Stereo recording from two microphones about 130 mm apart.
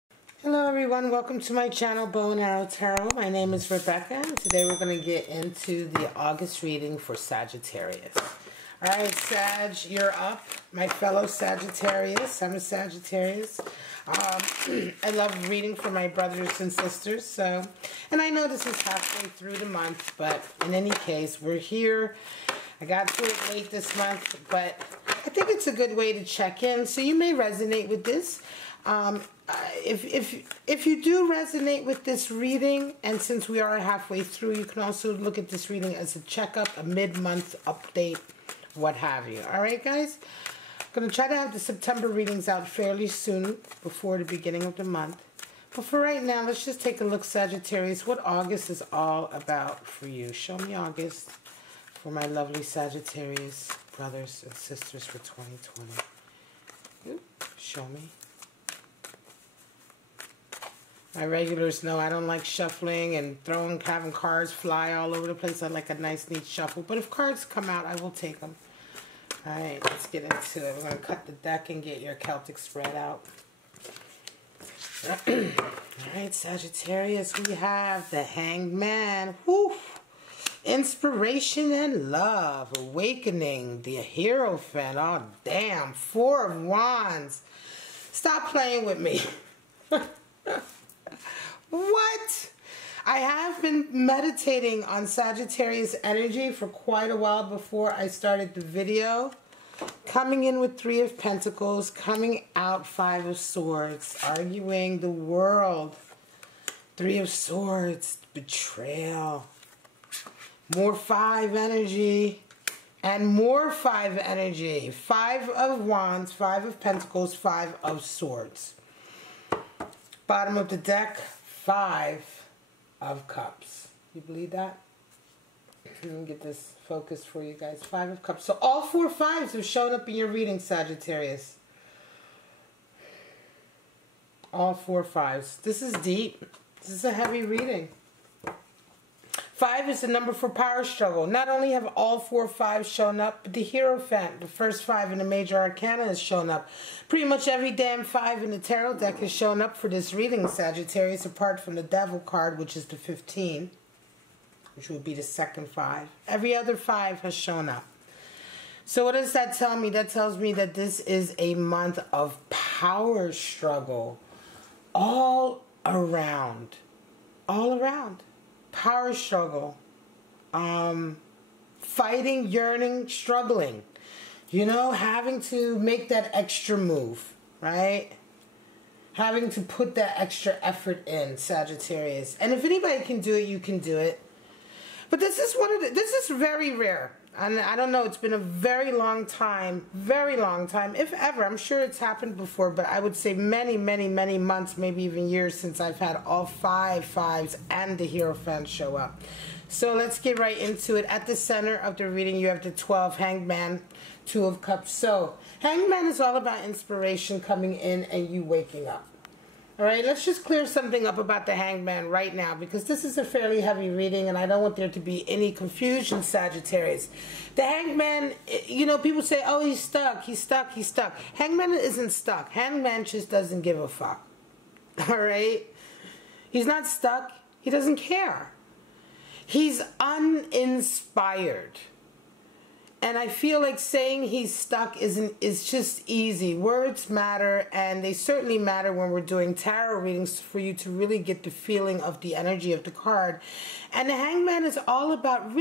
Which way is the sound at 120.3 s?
40° left (ahead or behind).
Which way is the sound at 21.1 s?
45° left (ahead or behind).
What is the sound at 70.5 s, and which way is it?
Speech, 40° left (ahead or behind).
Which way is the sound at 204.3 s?
60° left (ahead or behind).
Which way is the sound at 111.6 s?
45° left (ahead or behind).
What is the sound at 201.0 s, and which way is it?
Speech, 40° left (ahead or behind).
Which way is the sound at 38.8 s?
45° left (ahead or behind).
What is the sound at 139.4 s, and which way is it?
Speech, 45° left (ahead or behind).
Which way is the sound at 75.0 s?
40° left (ahead or behind).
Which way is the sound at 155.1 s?
45° left (ahead or behind).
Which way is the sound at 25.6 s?
45° left (ahead or behind).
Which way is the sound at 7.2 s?
45° left (ahead or behind).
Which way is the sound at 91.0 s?
40° left (ahead or behind).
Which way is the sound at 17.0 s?
40° left (ahead or behind).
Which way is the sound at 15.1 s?
45° left (ahead or behind).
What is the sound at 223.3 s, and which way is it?
A woman's voice, 45° left (ahead or behind).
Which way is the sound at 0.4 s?
45° left (ahead or behind).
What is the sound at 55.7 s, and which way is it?
Speech, 20° left (ahead or behind).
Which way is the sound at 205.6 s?
45° left (ahead or behind).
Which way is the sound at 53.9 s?
50° left (ahead or behind).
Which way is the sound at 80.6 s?
50° left (ahead or behind).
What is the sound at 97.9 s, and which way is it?
Speech, 40° left (ahead or behind).